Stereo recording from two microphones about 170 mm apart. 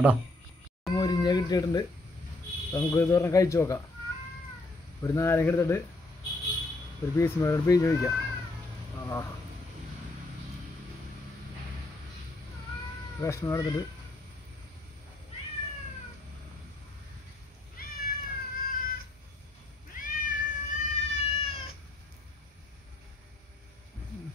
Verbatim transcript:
മുരിഞ്ഞ കിട്ടിയിട്ടുണ്ട്. നമുക്ക് ഇത് പറഞ്ഞാൽ കഴിച്ചു നോക്കാം. ഒരു നാരങ്ങ എടുത്തിട്ട് ഒരു പീസ് മേലോട്ട് പിഴിഞ്ഞ് കഴിക്കാം. ആ കഷ്ണം എടുത്തിട്ട്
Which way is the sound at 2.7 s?
20° left (ahead or behind).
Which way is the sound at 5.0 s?
15° left (ahead or behind).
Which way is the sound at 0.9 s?
25° left (ahead or behind).